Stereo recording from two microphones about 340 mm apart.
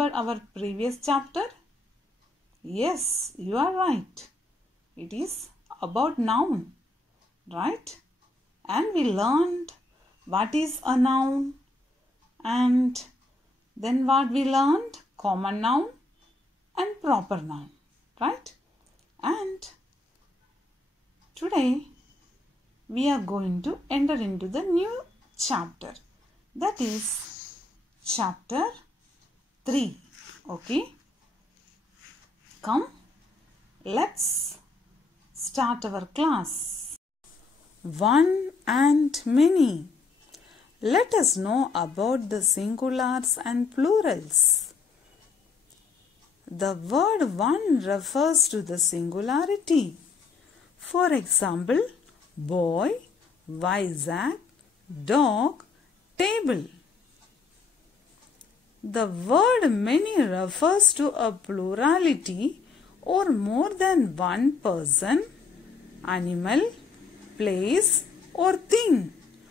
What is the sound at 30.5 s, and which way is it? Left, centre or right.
Speech, centre.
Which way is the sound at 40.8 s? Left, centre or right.
Centre.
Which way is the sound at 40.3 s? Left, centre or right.
Centre.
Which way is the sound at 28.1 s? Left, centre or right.
Centre.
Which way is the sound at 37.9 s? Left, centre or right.
Centre.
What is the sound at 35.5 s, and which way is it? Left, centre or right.
Speech, centre.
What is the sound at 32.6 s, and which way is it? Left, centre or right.
Speech, centre.